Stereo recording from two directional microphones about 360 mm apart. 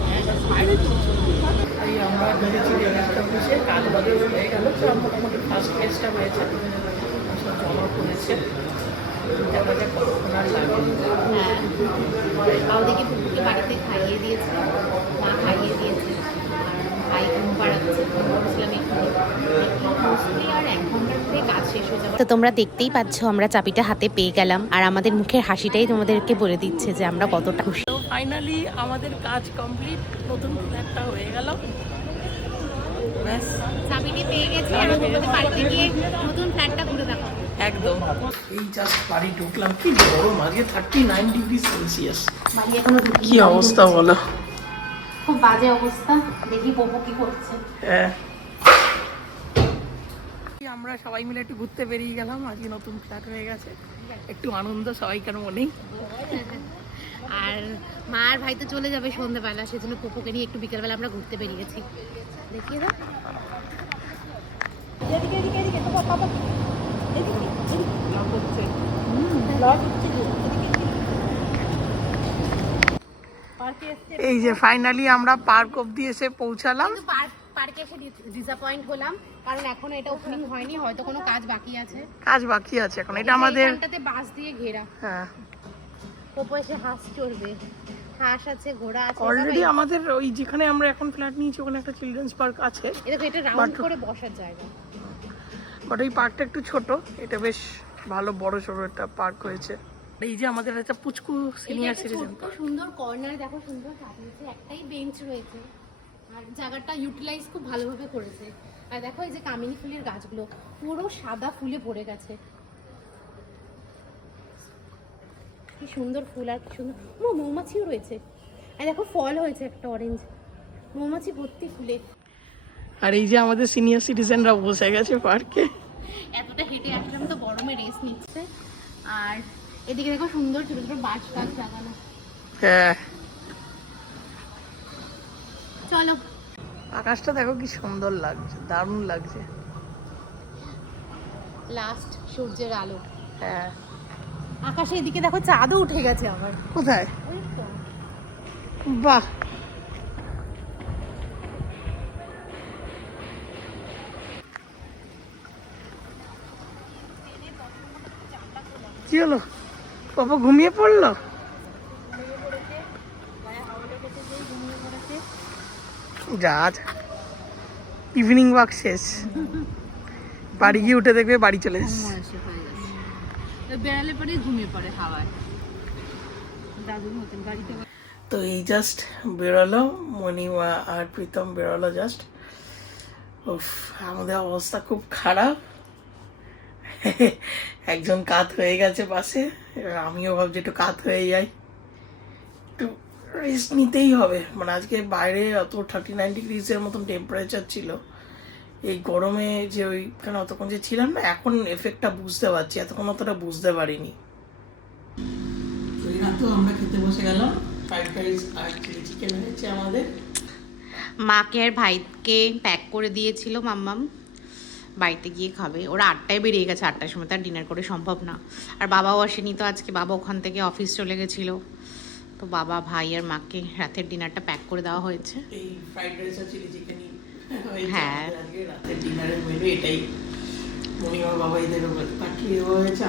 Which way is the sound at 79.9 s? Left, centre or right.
Right.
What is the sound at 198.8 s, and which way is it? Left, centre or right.
Speech, centre.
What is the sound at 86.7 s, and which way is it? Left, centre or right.
A woman's voice, centre.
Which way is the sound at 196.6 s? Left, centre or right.
Centre.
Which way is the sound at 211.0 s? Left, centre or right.
Centre.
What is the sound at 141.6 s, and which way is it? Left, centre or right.
A woman's voice, centre.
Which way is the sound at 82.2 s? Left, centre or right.
Centre.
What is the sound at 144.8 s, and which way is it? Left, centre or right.
A woman's voice, centre.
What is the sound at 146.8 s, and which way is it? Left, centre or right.
Speech, centre.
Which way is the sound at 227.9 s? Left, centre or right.
Centre.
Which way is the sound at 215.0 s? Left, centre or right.
Centre.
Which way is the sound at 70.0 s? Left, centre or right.
Centre.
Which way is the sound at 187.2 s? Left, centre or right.
Centre.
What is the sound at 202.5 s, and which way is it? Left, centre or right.
Speech, centre.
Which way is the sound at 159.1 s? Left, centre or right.
Centre.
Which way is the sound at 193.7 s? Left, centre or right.
Centre.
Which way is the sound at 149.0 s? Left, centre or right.
Centre.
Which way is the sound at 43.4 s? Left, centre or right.
Centre.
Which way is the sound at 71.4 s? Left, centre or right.
Centre.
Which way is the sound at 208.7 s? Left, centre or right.
Centre.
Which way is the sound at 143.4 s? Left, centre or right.
Centre.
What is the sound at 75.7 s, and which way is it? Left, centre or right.
A woman's voice, centre.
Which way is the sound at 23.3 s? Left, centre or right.
Centre.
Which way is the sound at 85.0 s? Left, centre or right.
Centre.